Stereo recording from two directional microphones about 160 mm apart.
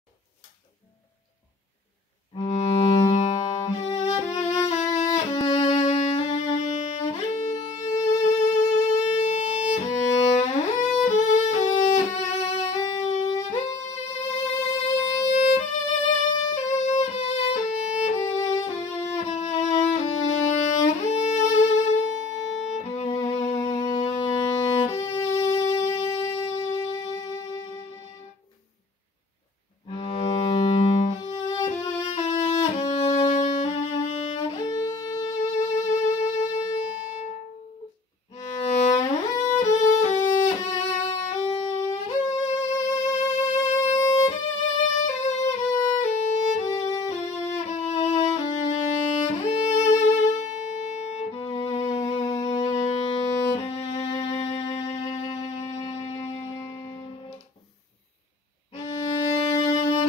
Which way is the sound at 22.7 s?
45° left (ahead or behind).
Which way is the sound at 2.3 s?
35° left (ahead or behind).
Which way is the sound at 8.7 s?
45° left (ahead or behind).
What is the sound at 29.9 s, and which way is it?
Music, 40° left (ahead or behind).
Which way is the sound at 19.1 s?
45° left (ahead or behind).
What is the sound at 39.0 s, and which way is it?
Music, 20° left (ahead or behind).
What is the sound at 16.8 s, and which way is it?
Music, 45° left (ahead or behind).